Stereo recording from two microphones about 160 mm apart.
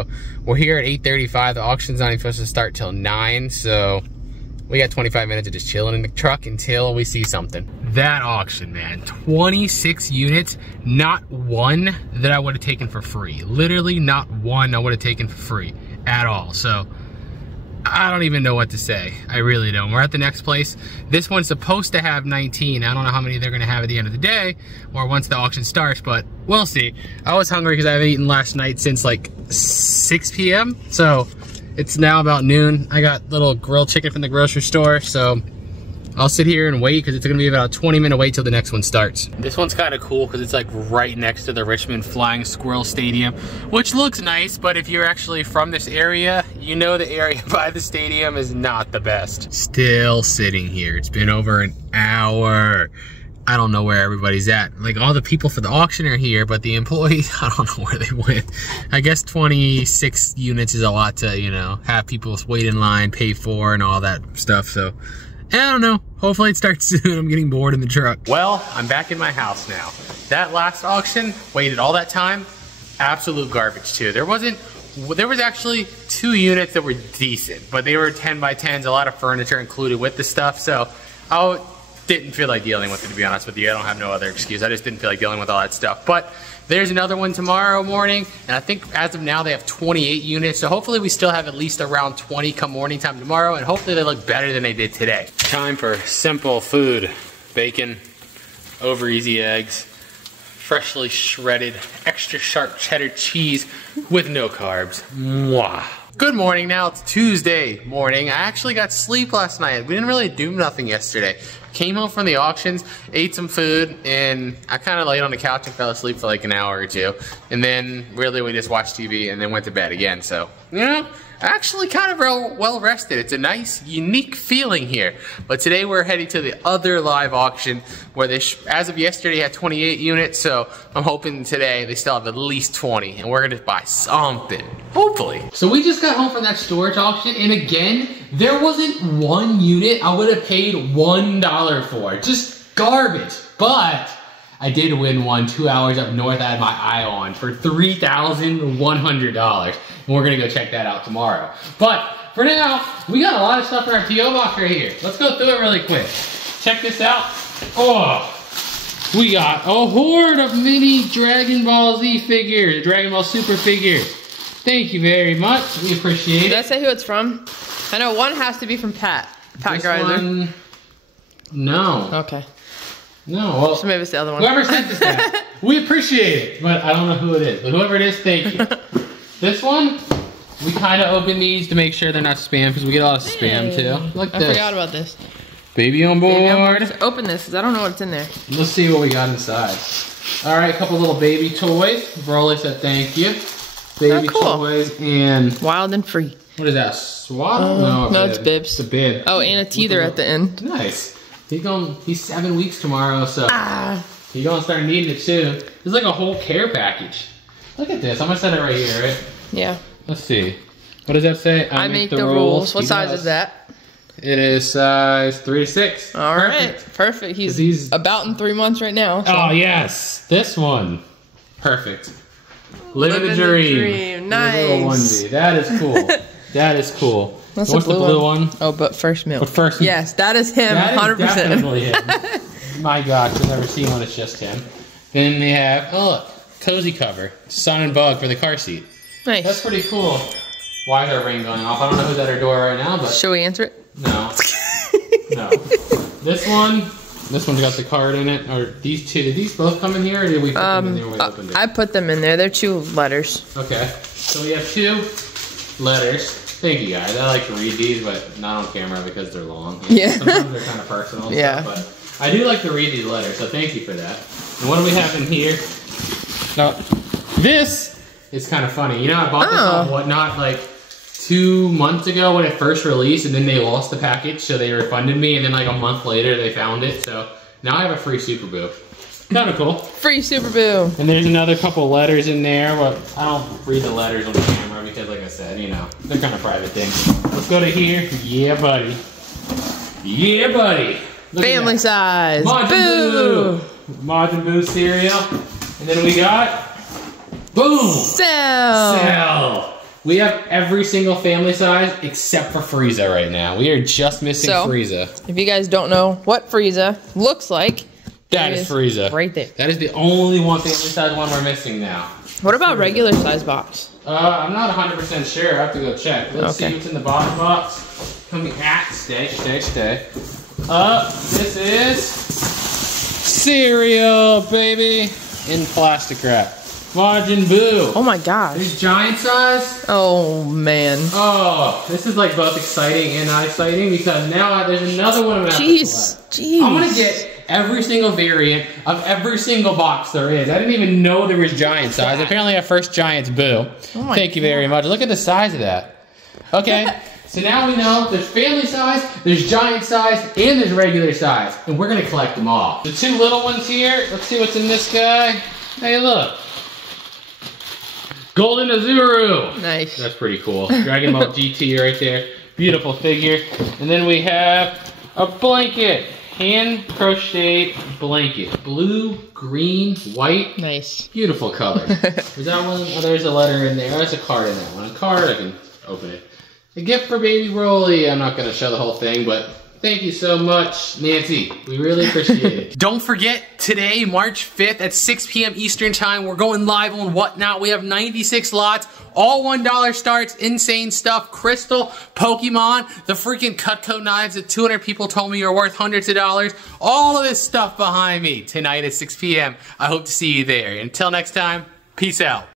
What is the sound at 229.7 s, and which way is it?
Speech, 15° left (ahead or behind).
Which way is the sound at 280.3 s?
30° left (ahead or behind).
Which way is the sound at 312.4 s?
25° left (ahead or behind).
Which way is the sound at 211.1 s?
75° left (ahead or behind).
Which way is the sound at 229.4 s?
40° left (ahead or behind).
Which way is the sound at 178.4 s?
10° left (ahead or behind).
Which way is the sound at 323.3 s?
55° left (ahead or behind).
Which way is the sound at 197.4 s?
50° left (ahead or behind).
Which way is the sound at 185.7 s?
75° left (ahead or behind).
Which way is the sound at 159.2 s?
40° left (ahead or behind).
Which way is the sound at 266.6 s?
45° left (ahead or behind).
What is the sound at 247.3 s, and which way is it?
Speech, 45° left (ahead or behind).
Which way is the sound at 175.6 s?
45° left (ahead or behind).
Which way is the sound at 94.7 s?
10° left (ahead or behind).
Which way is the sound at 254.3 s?
40° left (ahead or behind).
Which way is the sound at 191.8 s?
25° left (ahead or behind).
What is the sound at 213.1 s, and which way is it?
Speech, 25° left (ahead or behind).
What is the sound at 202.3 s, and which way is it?
Speech, 20° left (ahead or behind).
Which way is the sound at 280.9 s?
45° left (ahead or behind).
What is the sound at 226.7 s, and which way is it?
A man's voice, 35° left (ahead or behind).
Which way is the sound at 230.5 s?
10° left (ahead or behind).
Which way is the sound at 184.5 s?
40° left (ahead or behind).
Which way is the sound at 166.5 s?
20° left (ahead or behind).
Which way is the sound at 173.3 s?
20° left (ahead or behind).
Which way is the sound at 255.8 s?
30° left (ahead or behind).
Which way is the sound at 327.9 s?
30° left (ahead or behind).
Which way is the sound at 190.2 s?
10° left (ahead or behind).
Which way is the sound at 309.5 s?
65° left (ahead or behind).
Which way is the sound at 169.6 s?
10° left (ahead or behind).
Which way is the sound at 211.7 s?
25° left (ahead or behind).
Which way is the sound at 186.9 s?
25° left (ahead or behind).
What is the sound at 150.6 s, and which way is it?
Speech, 25° left (ahead or behind).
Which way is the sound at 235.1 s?
55° left (ahead or behind).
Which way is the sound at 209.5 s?
30° left (ahead or behind).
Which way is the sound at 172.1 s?
45° left (ahead or behind).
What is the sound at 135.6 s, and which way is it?
Speech, 30° left (ahead or behind).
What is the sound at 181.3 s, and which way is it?
Speech, 35° left (ahead or behind).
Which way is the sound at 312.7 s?
45° left (ahead or behind).